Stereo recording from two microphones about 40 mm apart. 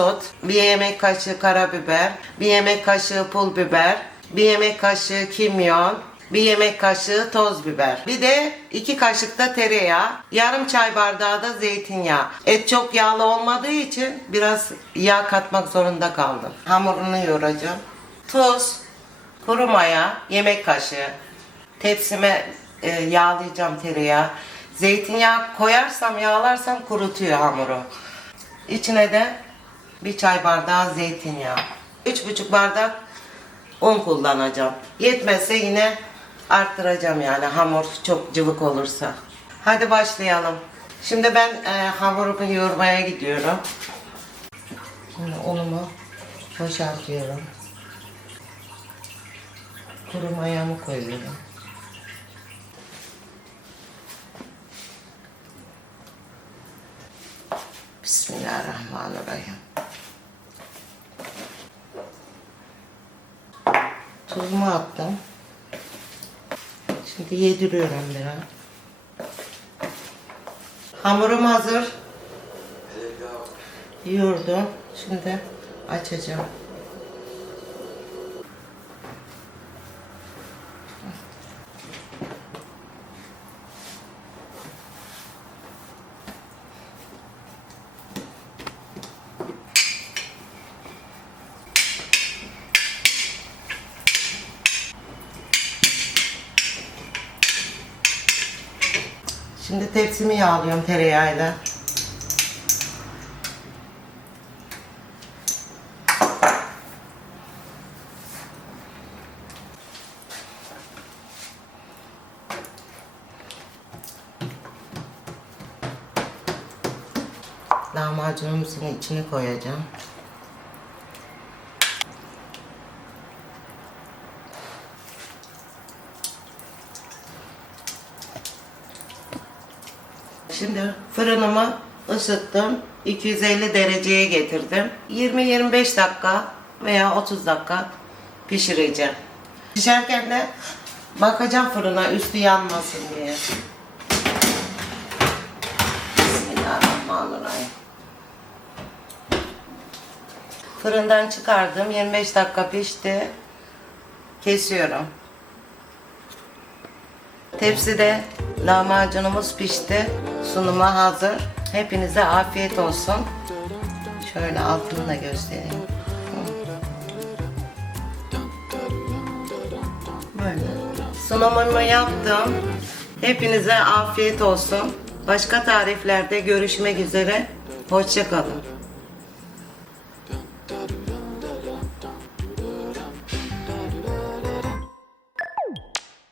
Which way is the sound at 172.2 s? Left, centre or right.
Centre.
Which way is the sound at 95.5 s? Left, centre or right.
Centre.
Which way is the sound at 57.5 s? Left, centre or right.
Centre.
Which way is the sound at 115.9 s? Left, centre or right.
Centre.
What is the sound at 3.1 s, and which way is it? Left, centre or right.
Speech, centre.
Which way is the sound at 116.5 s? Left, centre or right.
Centre.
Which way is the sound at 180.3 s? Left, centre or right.
Centre.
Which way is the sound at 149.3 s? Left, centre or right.
Centre.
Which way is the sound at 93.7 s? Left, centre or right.
Centre.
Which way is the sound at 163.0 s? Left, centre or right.
Centre.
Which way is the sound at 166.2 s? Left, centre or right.
Centre.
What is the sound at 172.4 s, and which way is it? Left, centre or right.
Speech, centre.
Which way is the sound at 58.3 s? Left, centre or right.
Centre.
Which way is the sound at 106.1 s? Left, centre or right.
Centre.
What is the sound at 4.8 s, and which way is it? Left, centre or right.
Speech, centre.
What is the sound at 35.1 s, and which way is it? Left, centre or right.
Speech, centre.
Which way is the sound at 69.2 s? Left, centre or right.
Centre.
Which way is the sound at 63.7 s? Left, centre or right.
Centre.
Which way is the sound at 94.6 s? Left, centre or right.
Centre.